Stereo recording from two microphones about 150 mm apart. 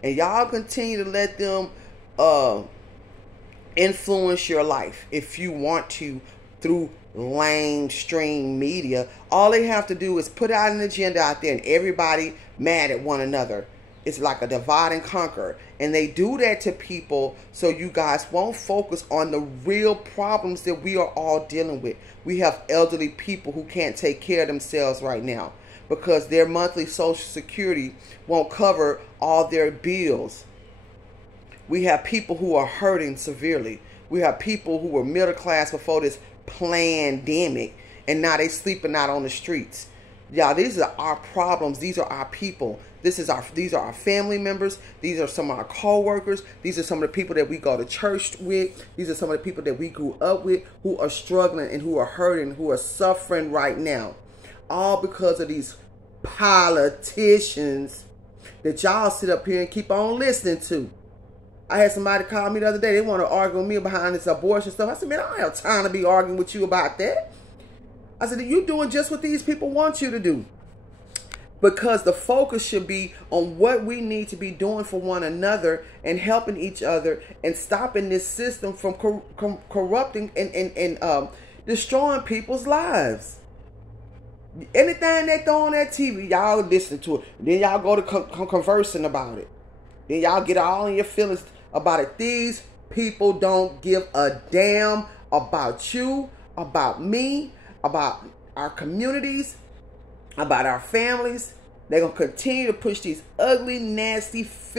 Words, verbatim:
And y'all continue to let them uh, influence your life if you want to through lamestream media. All they have to do is put out an agenda out there and everybody mad at one another. It's like a divide and conquer. And they do that to people so you guys won't focus on the real problems that we are all dealing with. We have elderly people who can't take care of themselves right now because their monthly Social Security won't cover all their bills. We have people who are hurting severely. We have people who were middle class before this pandemic, and now they sleeping out on the streets. Y'all, these are our problems. These are our people. This is our, these are our family members. These are some of our co-workers. These are some of the people that we go to church with. These are some of the people that we grew up with who are struggling and who are hurting, who are suffering right now. All because of these politicians that y'all sit up here and keep on listening to. I had somebody call me the other day. They want to argue with me behind this abortion stuff. I said, man, I don't have time to be arguing with you about that. I said, you're doing just what these people want you to do. Because the focus should be on what we need to be doing for one another and helping each other and stopping this system from cor cor corrupting and, and, and um, destroying people's lives. Anything they throw on that T V, y'all listen to it. Then y'all go to con con conversing about it. Then y'all get all in your feelings about it. These people don't give a damn about you, about me, about our communities, about our families. They're going to continue to push these ugly, nasty,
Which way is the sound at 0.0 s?
20° right (ahead or behind).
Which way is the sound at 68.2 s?
20° right (ahead or behind).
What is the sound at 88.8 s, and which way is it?
Speech, 15° right (ahead or behind).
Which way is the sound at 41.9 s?
20° right (ahead or behind).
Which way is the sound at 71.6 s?
15° right (ahead or behind).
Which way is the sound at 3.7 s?
25° right (ahead or behind).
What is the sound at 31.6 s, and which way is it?
A man's voice, 15° right (ahead or behind).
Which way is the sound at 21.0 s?
20° right (ahead or behind).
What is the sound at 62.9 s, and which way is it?
Speech, 15° right (ahead or behind).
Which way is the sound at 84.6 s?
15° right (ahead or behind).